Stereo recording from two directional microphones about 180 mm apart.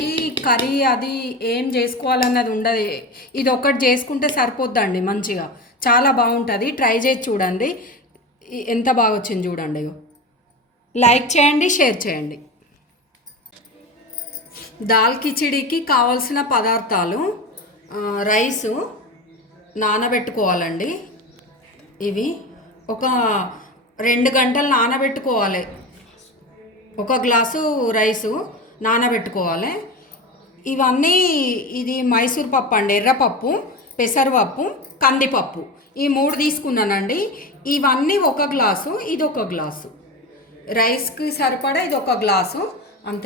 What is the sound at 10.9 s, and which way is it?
A woman's voice, 40° left (ahead or behind).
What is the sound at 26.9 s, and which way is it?
A woman's voice, 50° left (ahead or behind).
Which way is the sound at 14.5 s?
55° left (ahead or behind).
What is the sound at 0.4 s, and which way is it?
A woman's voice, 55° left (ahead or behind).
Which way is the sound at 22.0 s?
50° left (ahead or behind).